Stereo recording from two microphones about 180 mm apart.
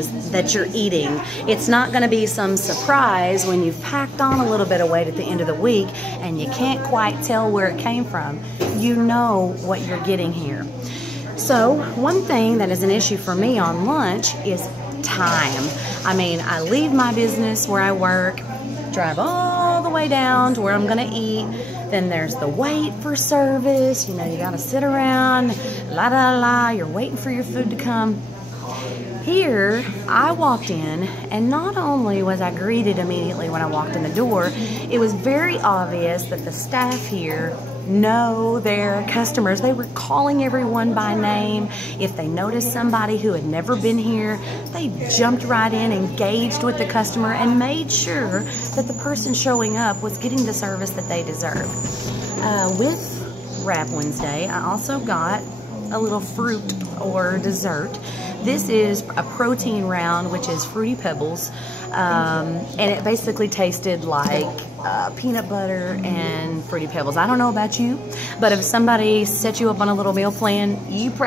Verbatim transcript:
that you're eating. It's not going to be some surprise when you've packed on a little bit of weight at the end of the week and you can't quite tell where it came from. You know what you're getting here. So one thing that is an issue for me on lunch is time. I mean, I leave my business where I work, drive all the way down to where I'm going to eat. Then there's the wait for service. You know, you got to sit around, la la la, you're waiting for your food to come. Here, I walked in, and not only was I greeted immediately when I walked in the door, it was very obvious that the staff here know their customers. They were calling everyone by name. If they noticed somebody who had never been here, they jumped right in, engaged with the customer, and made sure that the person showing up was getting the service that they deserve. Uh, with Wrap Wednesday, I also got a little fruit or dessert. This is a protein round, which is Fruity Pebbles, um, and it basically tasted like uh, peanut butter and Fruity Pebbles. I don't know about you, but if somebody set you up on a little meal plan, you probably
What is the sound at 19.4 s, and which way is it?
A woman's voice, 10° left (ahead or behind).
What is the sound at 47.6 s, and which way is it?
A woman's voice, 10° left (ahead or behind).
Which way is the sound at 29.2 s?
10° left (ahead or behind).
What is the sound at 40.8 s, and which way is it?
Speech, 10° left (ahead or behind).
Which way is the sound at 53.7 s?
5° left (ahead or behind).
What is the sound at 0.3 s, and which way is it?
A woman's voice, 5° left (ahead or behind).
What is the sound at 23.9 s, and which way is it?
Speech, centre (ahead or behind).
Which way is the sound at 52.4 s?
25° left (ahead or behind).